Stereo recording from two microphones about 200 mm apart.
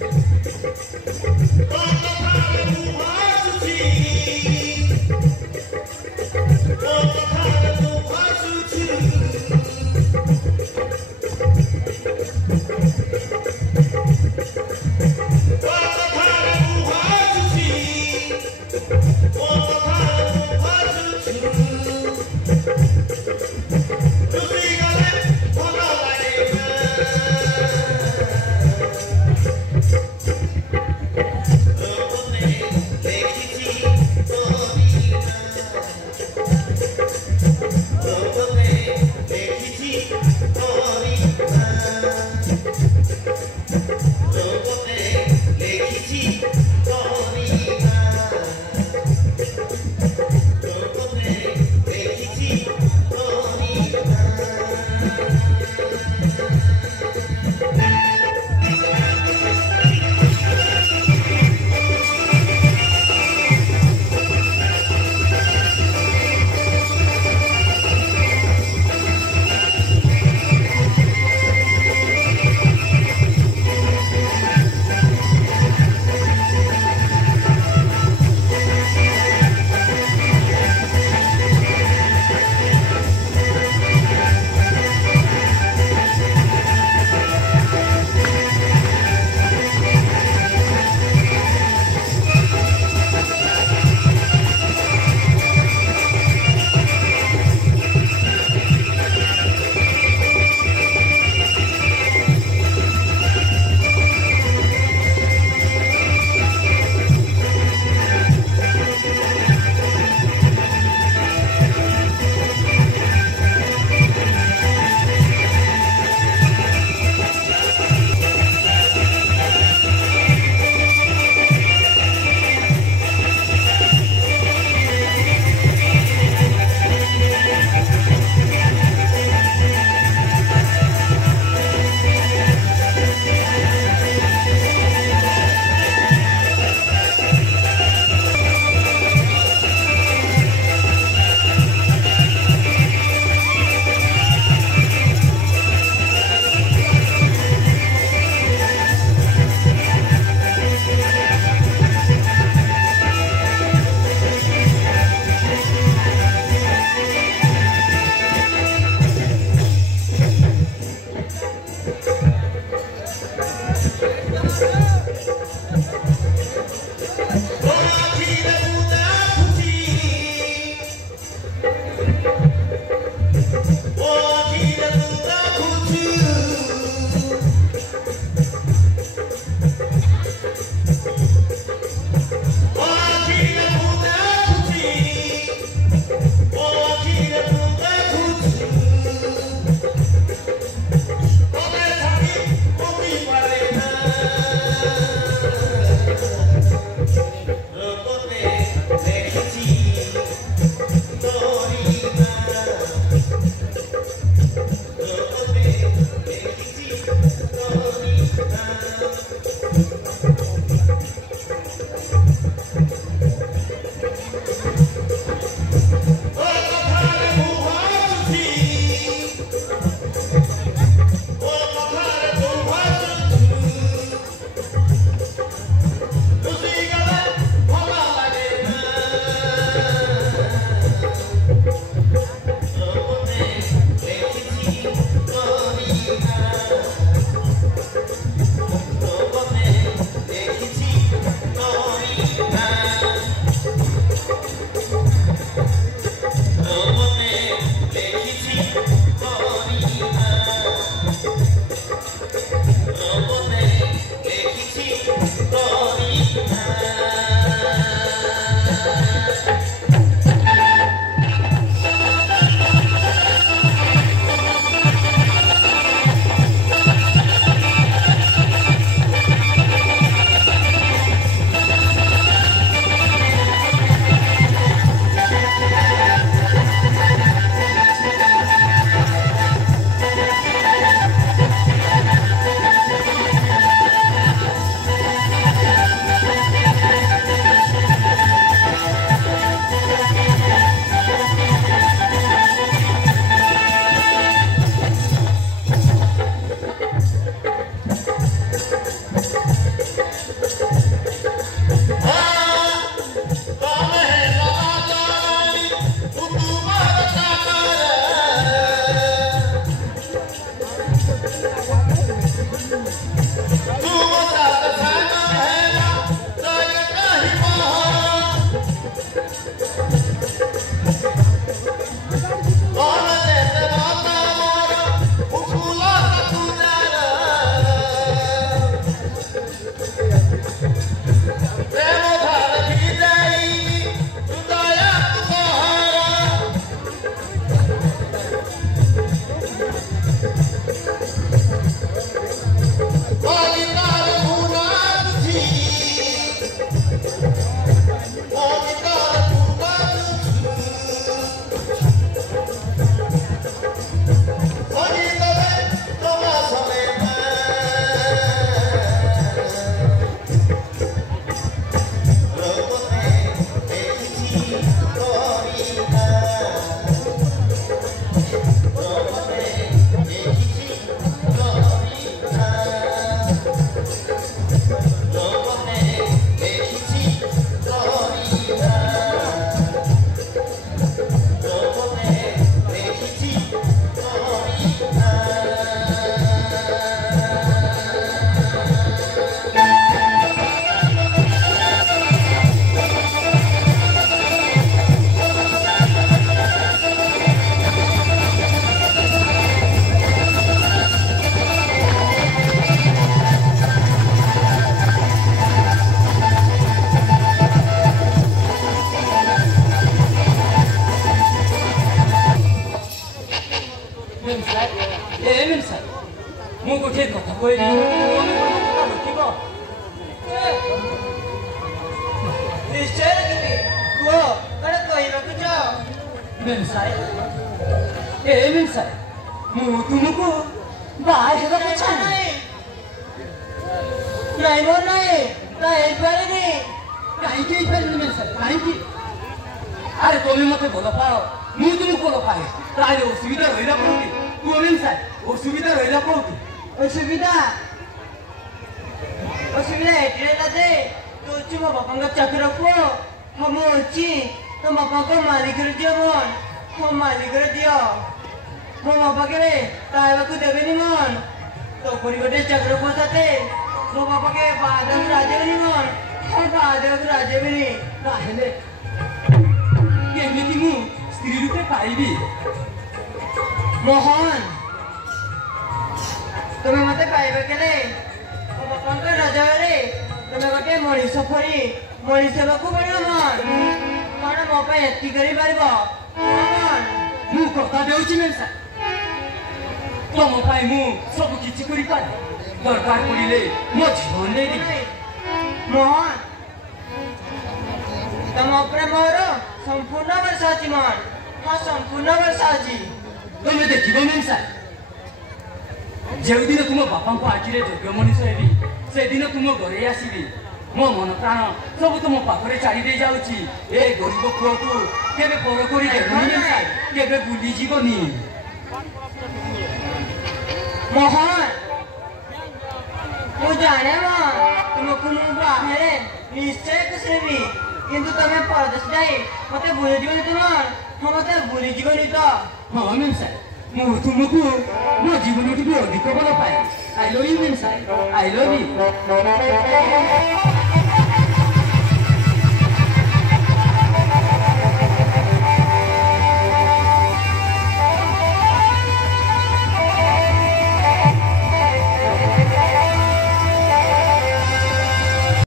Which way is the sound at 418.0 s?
30° right (ahead or behind).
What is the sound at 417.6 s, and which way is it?
Speech, 25° right (ahead or behind).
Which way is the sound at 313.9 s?
25° right (ahead or behind).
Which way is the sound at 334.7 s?
25° right (ahead or behind).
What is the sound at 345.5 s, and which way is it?
Music, 35° right (ahead or behind).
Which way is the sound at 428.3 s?
25° right (ahead or behind).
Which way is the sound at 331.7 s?
25° right (ahead or behind).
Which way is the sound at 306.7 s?
25° right (ahead or behind).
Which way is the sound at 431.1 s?
25° right (ahead or behind).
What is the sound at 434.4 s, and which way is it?
Speech, 25° right (ahead or behind).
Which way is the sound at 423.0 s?
30° right (ahead or behind).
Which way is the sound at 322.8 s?
25° right (ahead or behind).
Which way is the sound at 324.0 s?
25° right (ahead or behind).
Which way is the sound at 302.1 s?
25° right (ahead or behind).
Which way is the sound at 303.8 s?
25° right (ahead or behind).